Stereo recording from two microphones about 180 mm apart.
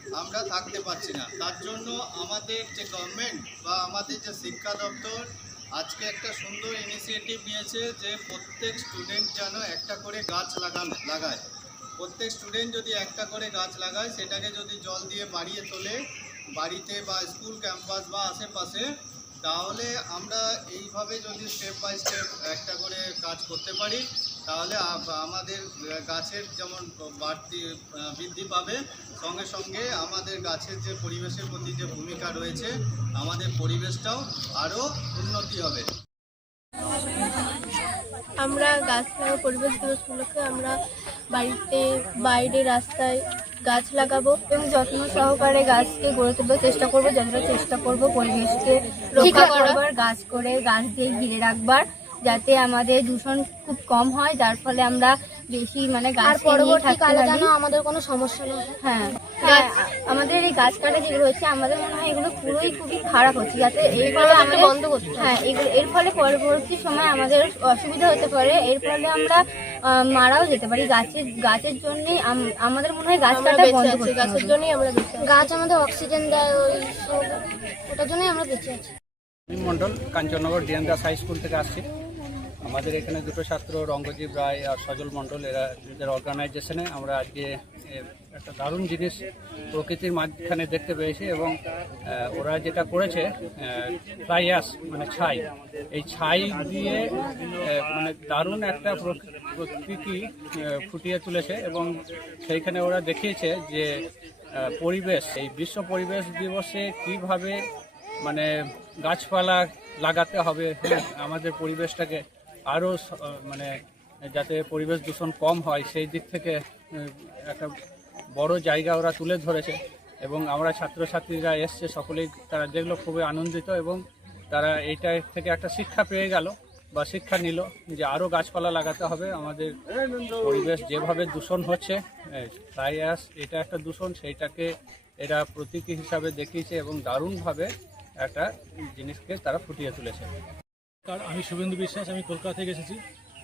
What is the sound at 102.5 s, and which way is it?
A man's voice, centre (ahead or behind).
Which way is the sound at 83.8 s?
5° left (ahead or behind).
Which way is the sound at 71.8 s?
15° right (ahead or behind).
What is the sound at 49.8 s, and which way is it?
Speech, 15° right (ahead or behind).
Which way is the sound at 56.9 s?
20° left (ahead or behind).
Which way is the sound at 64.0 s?
5° left (ahead or behind).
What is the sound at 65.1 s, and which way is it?
Speech, 15° right (ahead or behind).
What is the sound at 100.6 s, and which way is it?
A man's voice, 5° left (ahead or behind).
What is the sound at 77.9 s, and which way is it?
Speech, 20° left (ahead or behind).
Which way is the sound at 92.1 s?
5° left (ahead or behind).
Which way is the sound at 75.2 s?
20° left (ahead or behind).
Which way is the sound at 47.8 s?
10° right (ahead or behind).